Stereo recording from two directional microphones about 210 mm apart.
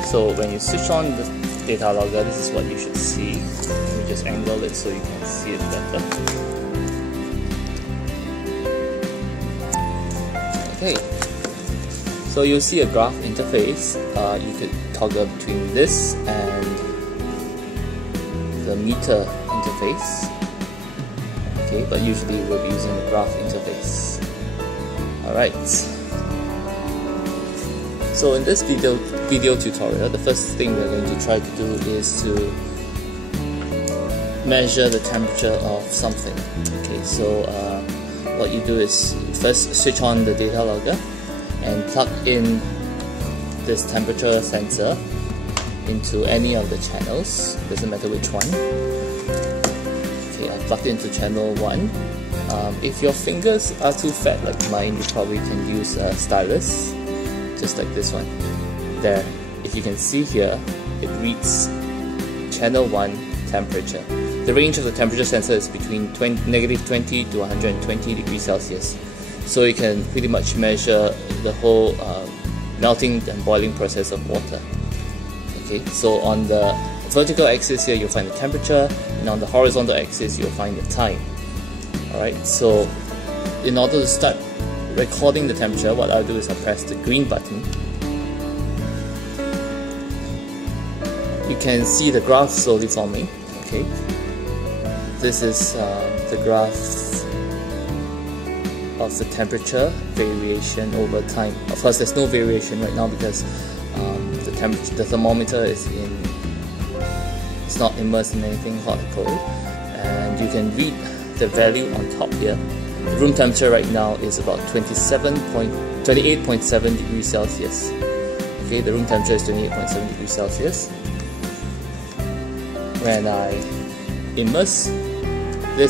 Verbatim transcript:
So when you switch on the data logger, this is what you should see. Let me just angle it so you can see it better. Okay, so you'll see a graph interface. Uh, you could toggle between this and the meter interface. Okay, but usually we'll be using the graph interface. Alright. So in this video video tutorial, the first thing we're going to try to do is to measure the temperature of something. Okay, so uh, what you do is first switch on the data logger and plug in this temperature sensor into any of the channels, doesn't matter which one. Okay, I plugged into channel one. Um, if your fingers are too fat like mine, you probably can use a stylus, just like this one. There, if you can see here, it reads channel one temperature. The range of the temperature sensor is between negative twenty to one hundred twenty degrees Celsius. So you can pretty much measure the whole uh, melting and boiling process of water. Okay, so on the vertical axis here you'll find the temperature, and on the horizontal axis you'll find the time. Alright, so in order to start recording the temperature, what I'll do is I'll press the green button. You can see the graph slowly forming. Okay, this is uh, the graph of the temperature variation over time. Of course, there's no variation right now because um, the temperature, the thermometer is in, it's not immersed in anything hot or cold, and you can read the value on top here. The room temperature right now is about twenty-eight point seven degrees Celsius. Okay, the room temperature is twenty-eight point seven degrees Celsius. When I immerse this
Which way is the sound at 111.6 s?
20° right (ahead or behind).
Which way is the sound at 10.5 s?
10° right (ahead or behind).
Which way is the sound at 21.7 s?
15° right (ahead or behind).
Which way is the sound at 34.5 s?
20° right (ahead or behind).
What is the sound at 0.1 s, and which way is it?
Speech, 15° right (ahead or behind).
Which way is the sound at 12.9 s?
15° right (ahead or behind).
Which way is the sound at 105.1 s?
15° right (ahead or behind).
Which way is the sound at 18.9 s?
15° right (ahead or behind).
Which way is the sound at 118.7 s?
20° right (ahead or behind).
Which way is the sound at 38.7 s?
20° right (ahead or behind).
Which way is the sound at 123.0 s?
15° right (ahead or behind).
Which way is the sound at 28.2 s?
15° right (ahead or behind).